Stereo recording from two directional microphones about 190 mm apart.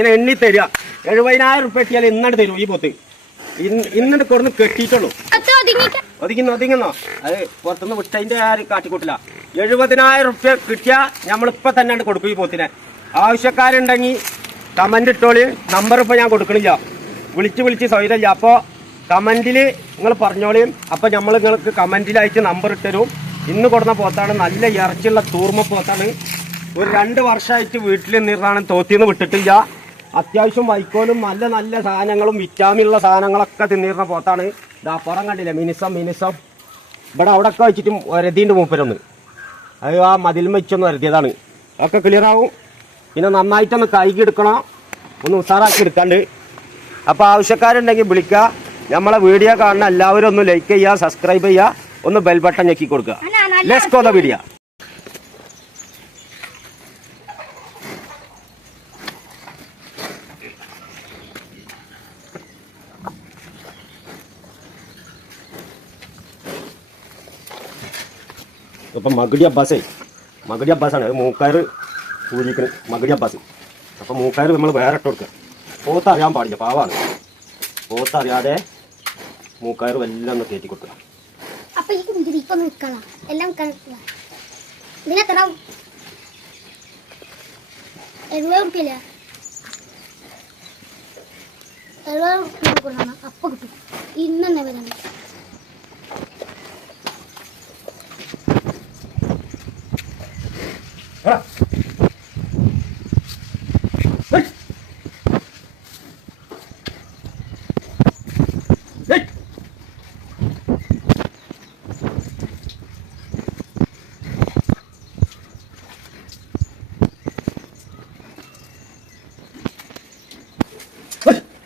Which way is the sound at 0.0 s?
5° right (ahead or behind).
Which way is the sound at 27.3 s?
20° left (ahead or behind).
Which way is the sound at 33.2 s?
15° right (ahead or behind).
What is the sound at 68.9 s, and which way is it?
Speech, 35° left (ahead or behind).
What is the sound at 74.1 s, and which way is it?
Speech, 10° left (ahead or behind).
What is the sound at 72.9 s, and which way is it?
Speech, 20° left (ahead or behind).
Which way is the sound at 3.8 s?
60° left (ahead or behind).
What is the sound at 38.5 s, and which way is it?
A man's voice, 20° right (ahead or behind).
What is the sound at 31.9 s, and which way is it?
Speech, 40° right (ahead or behind).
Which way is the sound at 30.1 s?
40° right (ahead or behind).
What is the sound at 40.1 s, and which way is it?
A man's voice, 25° right (ahead or behind).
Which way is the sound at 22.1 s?
Centre (ahead or behind).